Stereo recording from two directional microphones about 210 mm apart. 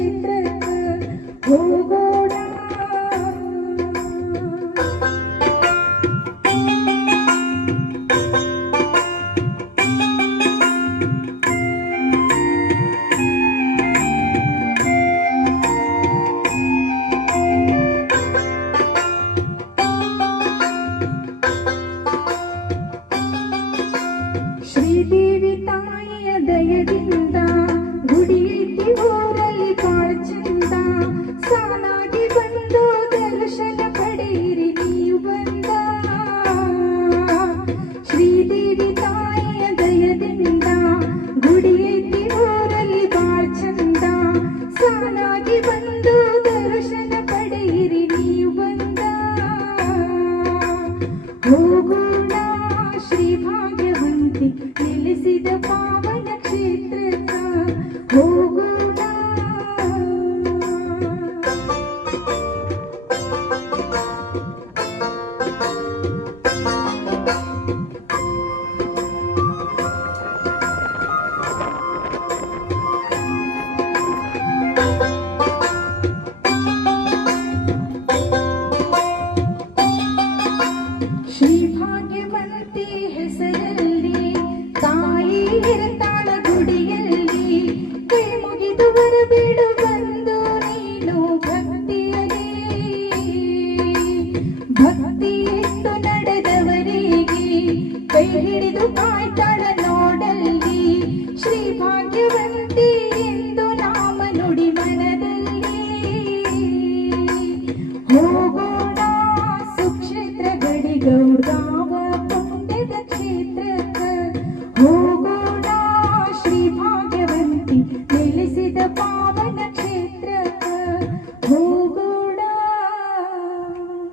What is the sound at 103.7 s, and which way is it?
Music, 20° left (ahead or behind).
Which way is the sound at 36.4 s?
20° left (ahead or behind).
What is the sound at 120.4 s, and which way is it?
Child singing, 15° left (ahead or behind).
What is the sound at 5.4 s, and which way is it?
Music, 40° left (ahead or behind).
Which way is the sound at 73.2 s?
30° left (ahead or behind).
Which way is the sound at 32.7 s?
20° left (ahead or behind).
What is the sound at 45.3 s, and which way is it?
Music, 20° left (ahead or behind).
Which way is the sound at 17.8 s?
50° left (ahead or behind).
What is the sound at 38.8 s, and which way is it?
Music, 20° left (ahead or behind).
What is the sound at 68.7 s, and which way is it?
Music, 10° left (ahead or behind).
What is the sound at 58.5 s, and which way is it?
Music, 40° left (ahead or behind).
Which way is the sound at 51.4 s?
25° left (ahead or behind).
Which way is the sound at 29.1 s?
20° left (ahead or behind).